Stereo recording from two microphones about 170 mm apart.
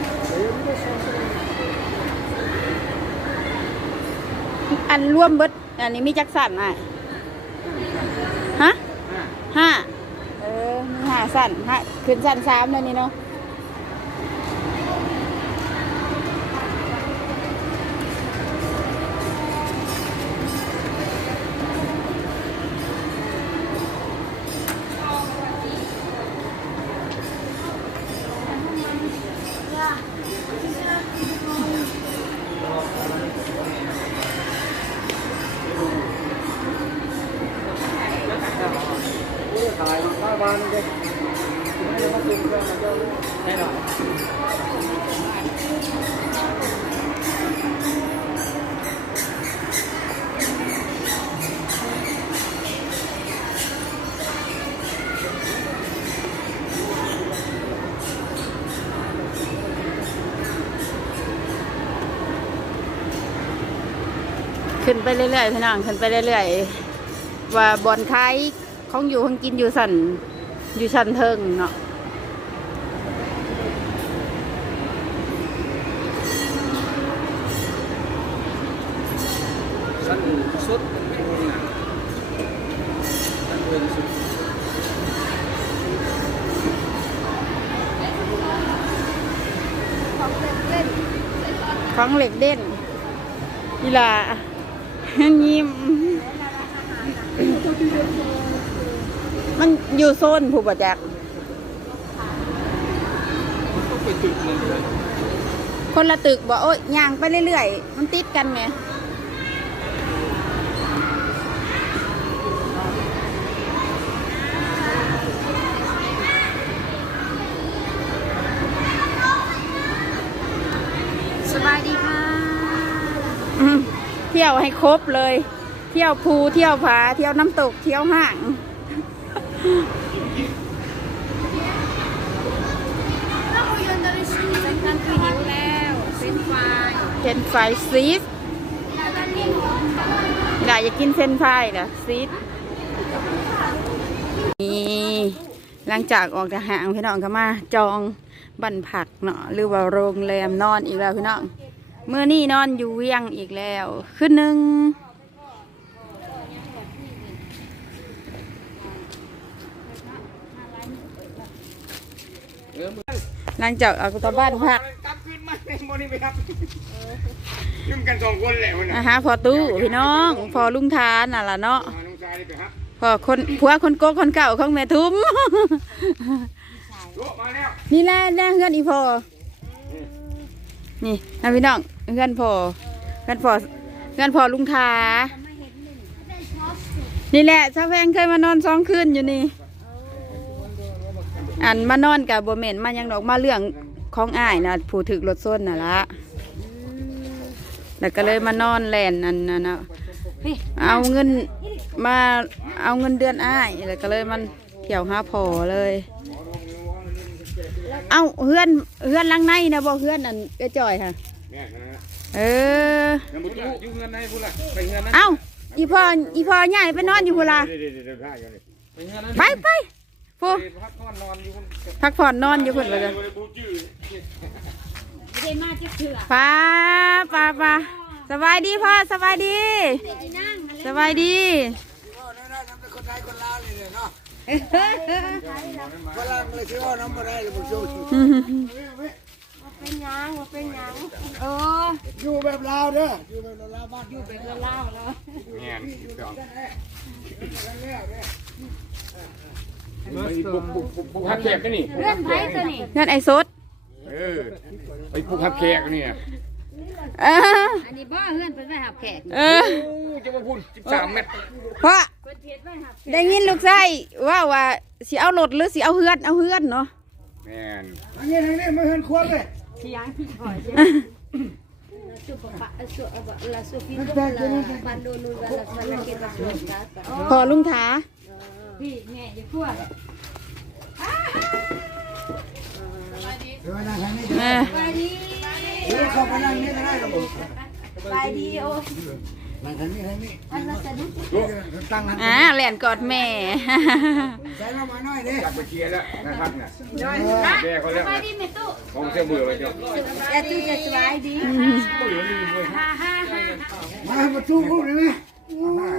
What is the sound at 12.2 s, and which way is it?
A woman's voice, 25° right (ahead or behind).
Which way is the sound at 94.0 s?
5° left (ahead or behind).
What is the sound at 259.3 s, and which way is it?
Speech, centre (ahead or behind).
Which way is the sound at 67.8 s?
20° right (ahead or behind).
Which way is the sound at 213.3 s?
55° left (ahead or behind).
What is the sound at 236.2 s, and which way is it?
A man's voice, 35° right (ahead or behind).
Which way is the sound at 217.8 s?
55° left (ahead or behind).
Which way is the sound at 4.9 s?
10° right (ahead or behind).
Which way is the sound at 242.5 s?
50° right (ahead or behind).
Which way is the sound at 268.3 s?
55° left (ahead or behind).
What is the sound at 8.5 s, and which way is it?
A woman's voice, centre (ahead or behind).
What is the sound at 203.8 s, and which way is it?
Speech, centre (ahead or behind).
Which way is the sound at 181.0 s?
5° right (ahead or behind).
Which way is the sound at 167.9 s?
70° right (ahead or behind).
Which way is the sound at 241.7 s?
35° right (ahead or behind).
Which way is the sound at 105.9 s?
25° right (ahead or behind).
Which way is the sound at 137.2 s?
5° right (ahead or behind).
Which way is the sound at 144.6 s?
Centre (ahead or behind).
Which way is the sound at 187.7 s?
20° left (ahead or behind).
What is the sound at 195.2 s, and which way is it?
Speech, 20° left (ahead or behind).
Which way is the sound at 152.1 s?
10° right (ahead or behind).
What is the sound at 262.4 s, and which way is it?
Speech, 65° left (ahead or behind).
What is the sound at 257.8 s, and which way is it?
A woman's voice, 55° left (ahead or behind).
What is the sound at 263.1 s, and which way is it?
Speech, 15° left (ahead or behind).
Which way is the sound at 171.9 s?
55° right (ahead or behind).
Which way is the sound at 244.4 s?
50° right (ahead or behind).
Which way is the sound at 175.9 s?
25° right (ahead or behind).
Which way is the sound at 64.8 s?
5° right (ahead or behind).